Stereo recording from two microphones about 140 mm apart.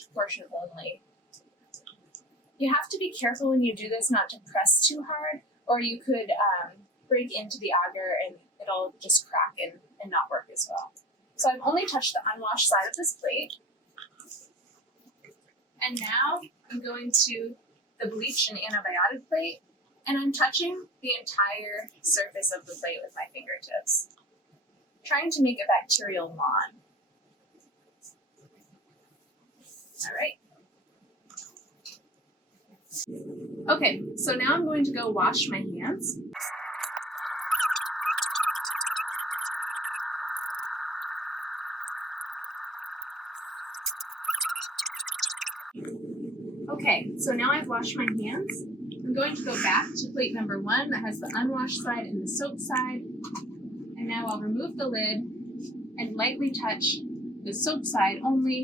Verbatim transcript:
portion only. You have to be careful when you do this not to press too hard, or you could um, break into the agar and it'll just crack and, and not work as well. So I've only touched the unwashed side of this plate. And now I'm going to the bleached and antibiotic plate, and I'm touching the entire surface of the plate with my fingertips, trying to make a bacterial lawn. All right. Okay, so now I'm going to go wash my hands. Okay, so now I've washed my hands. I'm going to go back to plate number one that has the unwashed side and the soap side. And now I'll remove the lid and lightly touch the soap side only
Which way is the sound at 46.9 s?
10° left (ahead or behind).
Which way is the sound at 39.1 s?
Centre (ahead or behind).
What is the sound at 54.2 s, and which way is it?
A woman's voice, 20° left (ahead or behind).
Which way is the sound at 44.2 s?
Centre (ahead or behind).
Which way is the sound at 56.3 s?
25° left (ahead or behind).